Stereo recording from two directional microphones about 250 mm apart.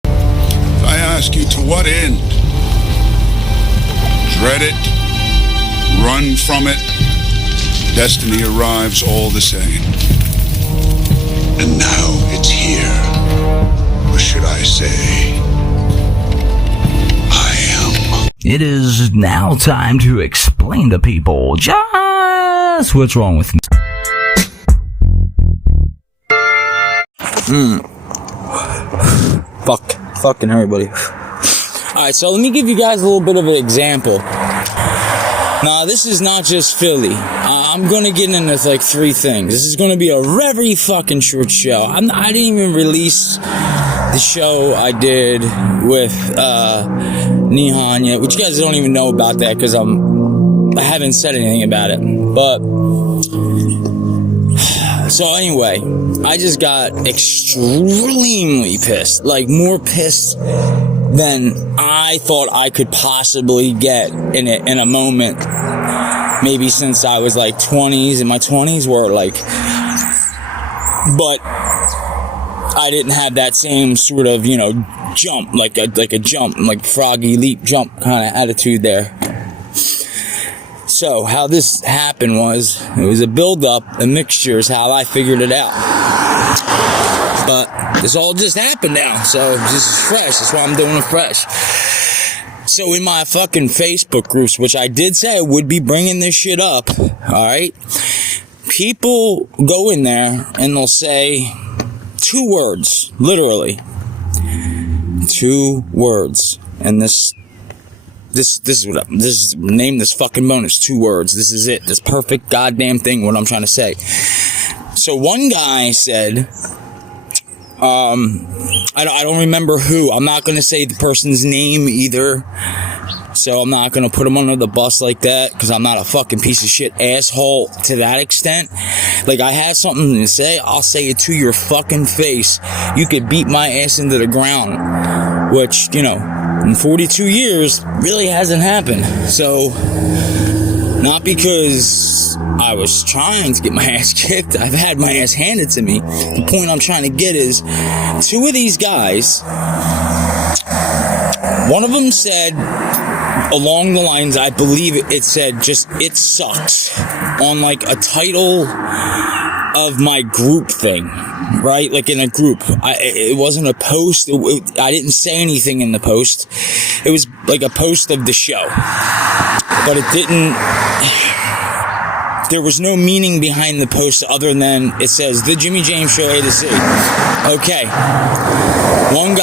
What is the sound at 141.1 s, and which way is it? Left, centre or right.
Speech, right.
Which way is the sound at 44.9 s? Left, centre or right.
Right.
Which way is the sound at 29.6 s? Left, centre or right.
Centre.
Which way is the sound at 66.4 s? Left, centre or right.
Right.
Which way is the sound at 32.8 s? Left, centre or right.
Centre.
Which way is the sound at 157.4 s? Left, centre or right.
Right.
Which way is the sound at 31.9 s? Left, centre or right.
Right.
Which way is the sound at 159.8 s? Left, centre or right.
Right.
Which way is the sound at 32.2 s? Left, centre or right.
Right.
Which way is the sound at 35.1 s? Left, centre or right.
Centre.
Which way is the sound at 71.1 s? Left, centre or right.
Right.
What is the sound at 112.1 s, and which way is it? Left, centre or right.
Speech, right.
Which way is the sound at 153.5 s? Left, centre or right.
Right.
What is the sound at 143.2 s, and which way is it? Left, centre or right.
Speech, right.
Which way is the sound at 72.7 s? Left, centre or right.
Right.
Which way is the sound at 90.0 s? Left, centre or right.
Right.